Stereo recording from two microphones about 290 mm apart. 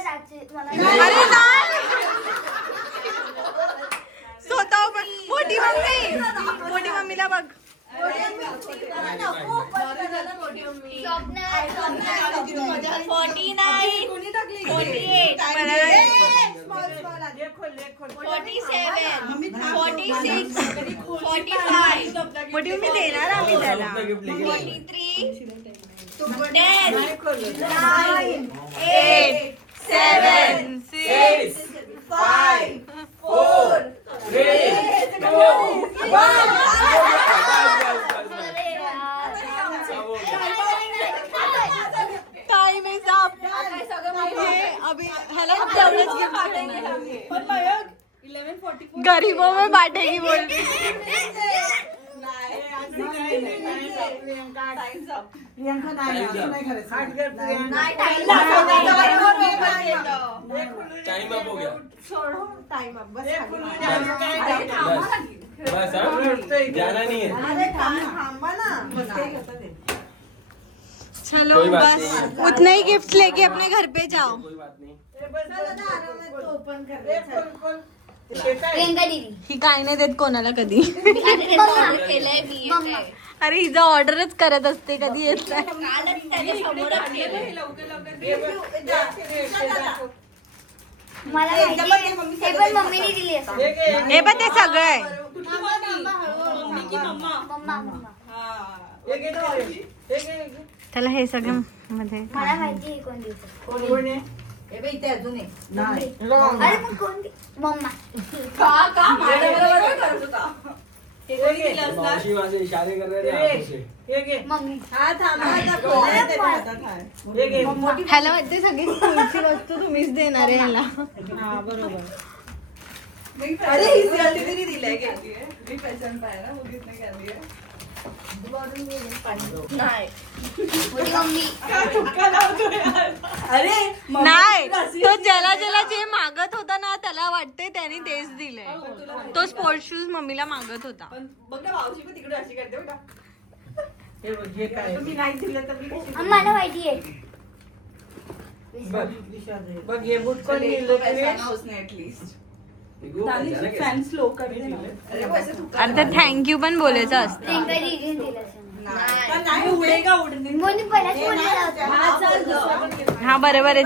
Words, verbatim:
अरे नाही स्वतः पण मोठी मम्मी मोठी मम्मीला बघ forty nine forty eight forty सेवन फोर्टी सिक्स फोर्टी फाईव्ह मोठी मम्मी देणार आम्ही त्याला forty three ten nine eight seven six five four three to one time is up ये अभी हेलो तेवढंच गिफ्ट बांटेंगे पण मयक इलेवन फोर्टी फोर गरीबों में बांटेगी बोल प्रियंका नाही नाही खरंच आठ घर नाही टाइम अप हो गया छोड़ो टाइम अप बस अरे थांबा बस जाना नहीं है अरे थांबा ना बस काय करता ते चलो बस उतने ही गिफ्ट लेके अपने घर पे जाओ कोई बात नहीं चलो ना आराम में तो ओपन कर दे प्रियंका दीदी ही काय नाही देत कोणाला कधी केलंय मी अरे हिचा ऑर्डरच करत असते कधी येत कालच त्याच्या समोरच केलं लवकर लवकर मला हे पण मम्मीने दिली असं हे पण ते सगळं आहे मम्मी की मम्मा मम्मा मम्मा हां एक एक एक चला हे सगळं मध्ये मला माहिती कोण दिवस कोण आहे हे बे इथे अजून आहे नाही अरे मग कोण मम्मा का का माझ्या बरोबर करत होता हे कोणी दिलं असणार मावशी माझे इशारे कर रहे हैं आपसे हे घे मम्मी हा थांबा आता कोण ते हातात आहे हे घे ह्याला वाटते सगळी स्कूलची वस्तू तुम्हीच देणार आहे ह्याला हा बरोबर अरे ही गलती दिलाय घेतली आहे मी पहचान पाया ना मुलीच नाही करली आहे नाही तो ज्याला ज्याला जे मागत होता ना त्याला वाटते त्याने तेच दिलंय तो स्पोर्ट्स शूज मम्मीला मागत होता बघ ना मावशी पण तिकडे अशी करते बघा हे बघ हे काय तुम्ही नाही दिलं तर मी कशी आम्हाला माहिती आहे बघ हे बूट कोण दिलं तुम्ही ऍटलीस्ट फॅन्स लोक अरे थँक्यू पण बोलायचं असतं हा बरोबर आहे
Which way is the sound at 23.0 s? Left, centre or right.
Centre.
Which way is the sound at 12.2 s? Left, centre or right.
Right.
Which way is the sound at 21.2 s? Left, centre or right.
Right.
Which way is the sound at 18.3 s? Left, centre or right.
Right.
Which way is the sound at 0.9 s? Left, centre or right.
Centre.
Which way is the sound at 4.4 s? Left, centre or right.
Centre.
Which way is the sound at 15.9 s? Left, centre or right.
Right.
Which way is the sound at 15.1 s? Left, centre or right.
Right.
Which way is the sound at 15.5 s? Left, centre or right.
Centre.